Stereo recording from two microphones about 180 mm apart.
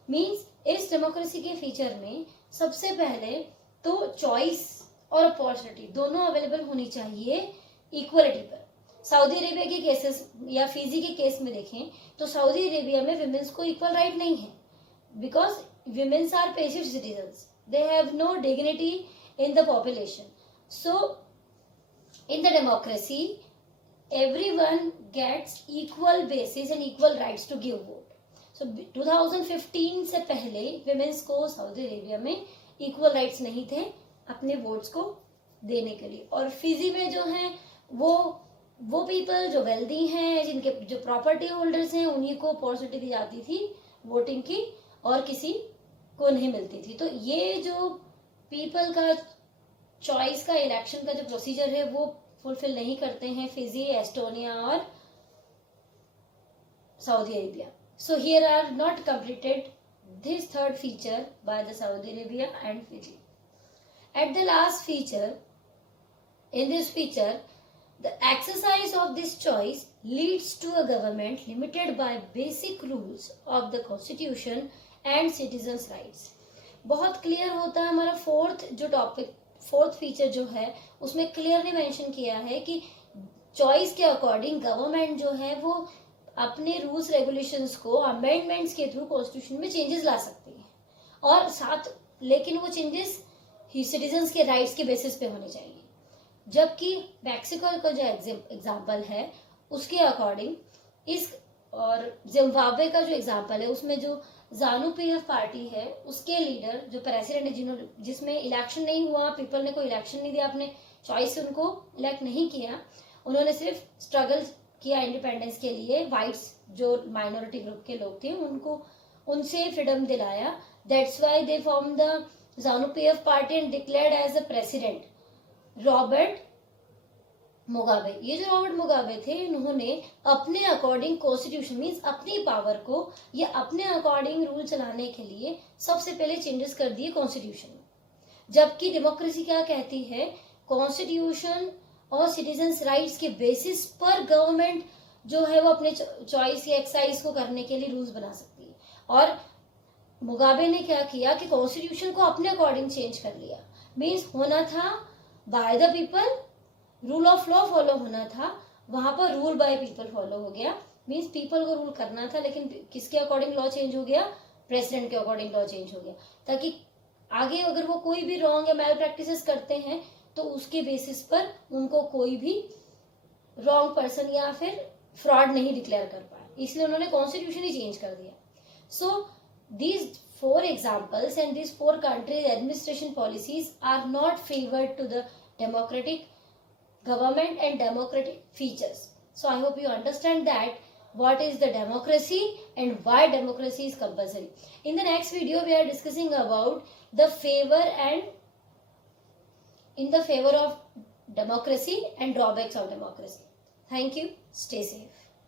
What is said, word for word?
Means इस democracy के feature में सबसे पहले तो चॉइस और अपॉर्चुनिटी दोनों अवेलेबल होनी चाहिए इक्वलिटी पर। सऊदी अरेबिया के केसेस या फिजी के केस में देखें तो सऊदी अरेबिया में विमेंस को इक्वल राइट नहीं है, because women's are passive citizens, they have no dignity in the population. So in the democracy everyone gets equal basis and equal rights to give vote. So twenty fifteen से पहले women's को Saudi Arabia में equal rights नहीं थे अपने votes को देने के लिए। और फिजी में जो हैं वो वो people जो wealthy हैं, जिनके जो property holders हैं, उन्हीं को opportunity दी जाती थी voting की और किसी को नहीं मिलती थी। तो ये जो people का choice का election का जो procedure है वो फुलफिल नहीं करते हैं फिजी, एस्टोनिया और Saudi Arabia. So here are not completed this third feature by the Saudi Arabia and Fiji. At the last feature, in this feature the exercise of this choice leads to a government limited by basic rules of the constitution and citizens rights. बहुत clear होता है हमारा fourth जो topic fourth feature जो है उसमें clearly mention किया है कि चॉइस के अकॉर्डिंग गवर्नमेंट जो है वो अपने रूल्स रेगुलेशंस को अमेंडमेंट्स के थ्रू कॉन्स्टिट्यूशन में चेंजेस ला सकती है और साथ, लेकिन वो चेंजेस सिटीजन्स के राइट्स के बेसिस पे होने चाहिए। जबकि मैक्सिको का जो एग्जाम्पल है उसके अकॉर्डिंग इस और जिम्बाब्वे का जो एग्जाम्पल है उसमें जो ज़ानू पी एफ पार्टी है उसके लीडर जो प्रेसिडेंट है, जिन्होंने जिसमें इलेक्शन नहीं हुआ, पीपल ने कोई इलेक्शन नहीं दिया, अपने चॉइस से उनको इलेक्ट नहीं किया, उन्होंने सिर्फ स्ट्रगल किया इंडिपेंडेंस के लिए। वाइट्स जो माइनॉरिटी ग्रुप के लोग थे उनको उनसे फ्रीडम दिलाया। That's why they form the ज़ानू P F party and declared as a president Robert Mugabe. ये जो रॉबर्ट मुगाबे थे उन्होंने अपने अकॉर्डिंग कॉन्स्टिट्यूशन मीन्स अपनी पावर को या अपने अकॉर्डिंग रूल चलाने के लिए सबसे पहले चेंजेस कर दिए कॉन्स्टिट्यूशन में। जबकि डेमोक्रेसी क्या कहती है, कॉन्स्टिट्यूशन और सिटीजन्स राइट्स के बेसिस पर गवर्नमेंट जो है वो अपने चॉइस या एक्सरसाइज को करने के लिए रूल्स बना सकती है। और मुगाबे ने क्या किया कि कॉन्स्टिट्यूशन को अपने अकॉर्डिंग चेंज कर लिया। मीन्स होना था by the people, rule of law follow होना था, वहां पर रूल बाय पीपल फॉलो हो गया। मीन्स पीपल को रूल करना था, लेकिन किसके अकॉर्डिंग लॉ चेंज हो गया, प्रेसिडेंट के अकॉर्डिंग लॉ चेंज हो गया, ताकि आगे अगर वो कोई भी रॉन्ग या मैल प्रैक्टिसेस करते हैं तो उसके बेसिस पर उनको कोई भी रॉन्ग पर्सन या फिर फ्रॉड नहीं डिक्लेयर कर पाए, इसलिए उन्होंने कॉन्स्टिट्यूशन ही चेंज कर दिया। So these four examples and these four countries administration policies are not favoured to the democratic government and democratic features. So I hope you understand that what is the democracy and why democracy is compulsory. In the next video we are discussing about the favor and in the favor of democracy and drawbacks of democracy. Thank you. Stay safe.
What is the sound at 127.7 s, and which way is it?
A woman's voice, 50° left (ahead or behind).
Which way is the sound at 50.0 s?
50° left (ahead or behind).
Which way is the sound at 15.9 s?
50° left (ahead or behind).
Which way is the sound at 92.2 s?
50° left (ahead or behind).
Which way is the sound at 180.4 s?
50° left (ahead or behind).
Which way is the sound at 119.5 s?
50° left (ahead or behind).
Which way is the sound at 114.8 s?
50° left (ahead or behind).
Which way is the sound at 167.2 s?
50° left (ahead or behind).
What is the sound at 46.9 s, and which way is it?
A woman's voice, 50° left (ahead or behind).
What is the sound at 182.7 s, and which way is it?
A woman's voice, 50° left (ahead or behind).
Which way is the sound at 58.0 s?
50° left (ahead or behind).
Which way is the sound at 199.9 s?
50° left (ahead or behind).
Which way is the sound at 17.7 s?
50° left (ahead or behind).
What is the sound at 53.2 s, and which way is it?
A woman's voice, 50° left (ahead or behind).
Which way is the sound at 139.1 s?
50° left (ahead or behind).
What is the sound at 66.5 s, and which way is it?
A woman's voice, 50° left (ahead or behind).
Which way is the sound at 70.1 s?
50° left (ahead or behind).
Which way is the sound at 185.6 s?
50° left (ahead or behind).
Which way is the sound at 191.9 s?
50° left (ahead or behind).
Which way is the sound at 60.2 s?
50° left (ahead or behind).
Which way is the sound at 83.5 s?
50° left (ahead or behind).